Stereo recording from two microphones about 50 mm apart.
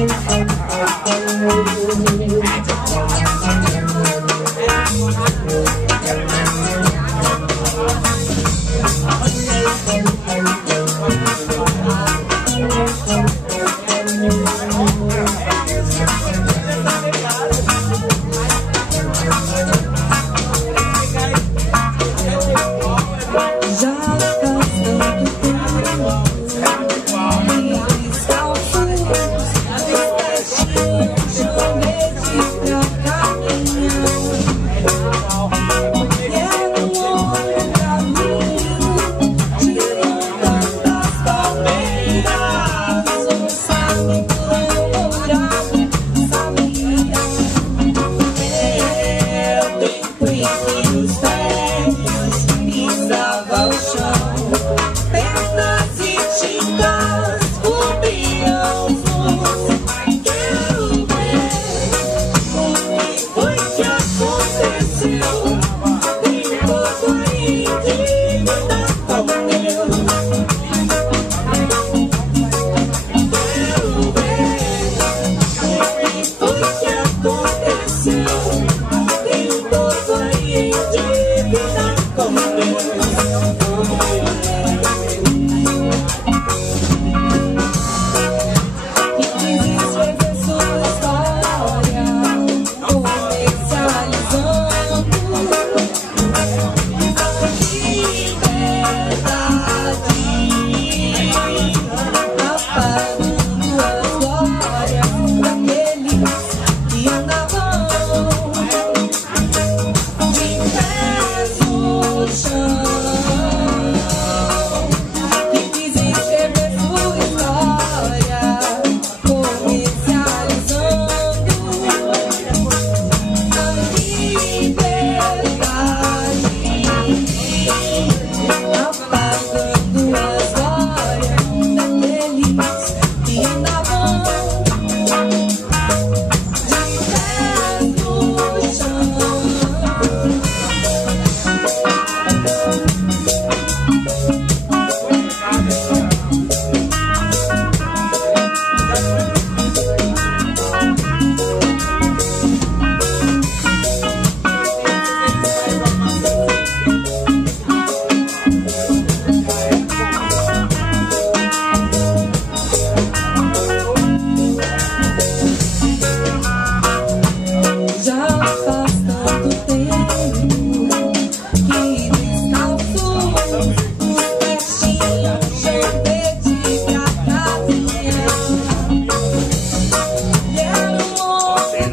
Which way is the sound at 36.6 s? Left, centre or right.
Centre.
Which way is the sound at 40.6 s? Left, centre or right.
Centre.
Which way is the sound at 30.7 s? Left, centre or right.
Centre.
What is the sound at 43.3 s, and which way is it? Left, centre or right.
Music, centre.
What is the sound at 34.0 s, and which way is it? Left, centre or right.
Music, centre.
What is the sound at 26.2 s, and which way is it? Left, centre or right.
Music, centre.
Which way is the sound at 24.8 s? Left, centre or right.
Right.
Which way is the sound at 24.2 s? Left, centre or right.
Centre.